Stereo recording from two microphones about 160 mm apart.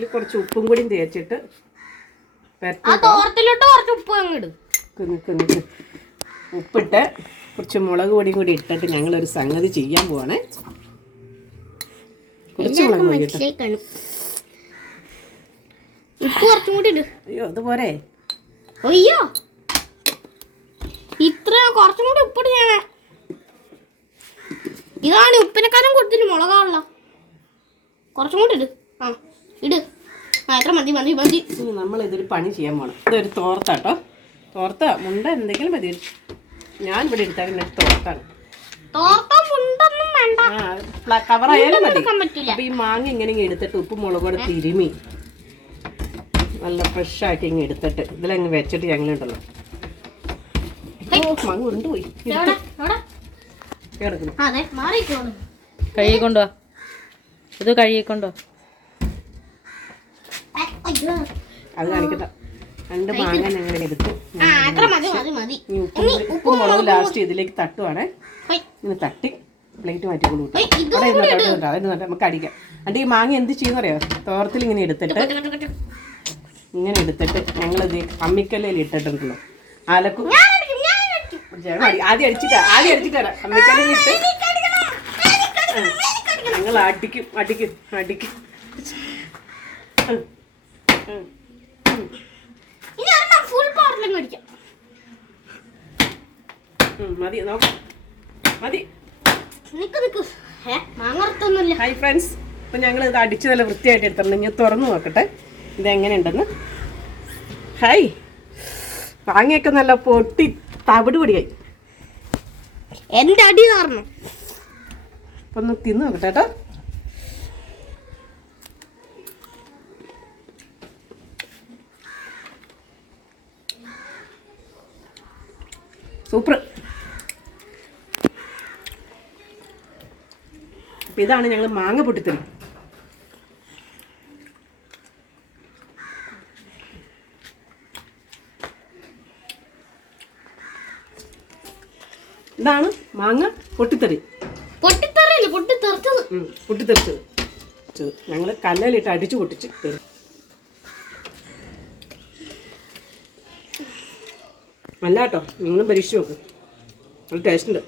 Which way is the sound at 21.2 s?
40° right (ahead or behind).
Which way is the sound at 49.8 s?
30° right (ahead or behind).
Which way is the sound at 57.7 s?
10° left (ahead or behind).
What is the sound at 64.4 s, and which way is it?
A child's voice, 45° right (ahead or behind).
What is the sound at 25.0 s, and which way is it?
Speech, 45° right (ahead or behind).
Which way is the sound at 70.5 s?
45° right (ahead or behind).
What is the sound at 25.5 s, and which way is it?
Speech, 70° right (ahead or behind).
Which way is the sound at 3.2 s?
35° right (ahead or behind).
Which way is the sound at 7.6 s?
25° left (ahead or behind).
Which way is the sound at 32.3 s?
10° left (ahead or behind).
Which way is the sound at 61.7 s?
20° left (ahead or behind).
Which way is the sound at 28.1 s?
45° right (ahead or behind).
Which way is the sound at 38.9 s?
40° right (ahead or behind).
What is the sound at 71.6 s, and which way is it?
Speech, 20° left (ahead or behind).